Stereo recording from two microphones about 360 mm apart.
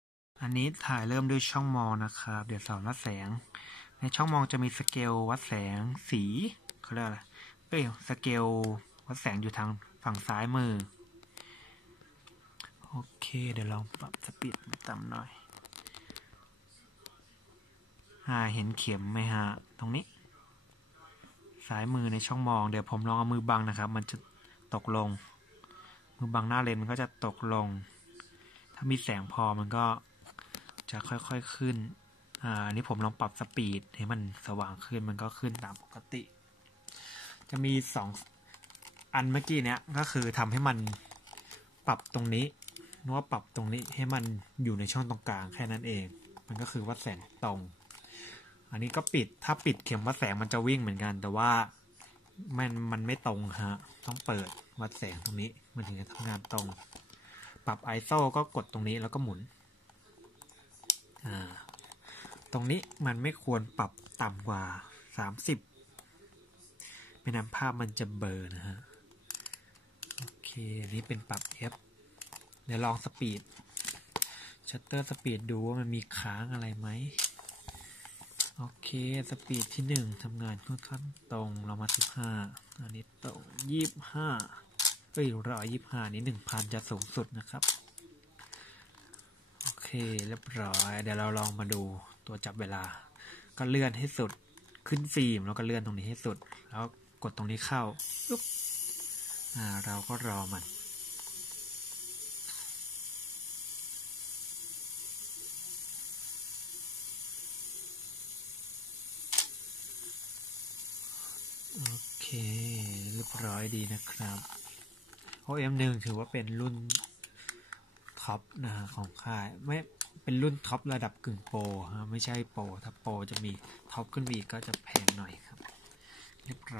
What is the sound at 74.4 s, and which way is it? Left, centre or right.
Speech, centre.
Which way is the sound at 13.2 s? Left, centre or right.
Centre.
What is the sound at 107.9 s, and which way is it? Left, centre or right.
Water, centre.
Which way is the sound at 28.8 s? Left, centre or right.
Centre.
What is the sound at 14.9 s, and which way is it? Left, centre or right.
Speech, centre.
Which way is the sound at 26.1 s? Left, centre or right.
Centre.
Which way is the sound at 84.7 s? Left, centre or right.
Centre.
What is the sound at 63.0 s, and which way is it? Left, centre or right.
Speech, centre.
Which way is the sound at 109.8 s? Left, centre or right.
Right.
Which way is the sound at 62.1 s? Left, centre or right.
Centre.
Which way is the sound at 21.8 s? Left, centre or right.
Left.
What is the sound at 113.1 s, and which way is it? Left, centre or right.
Speech, centre.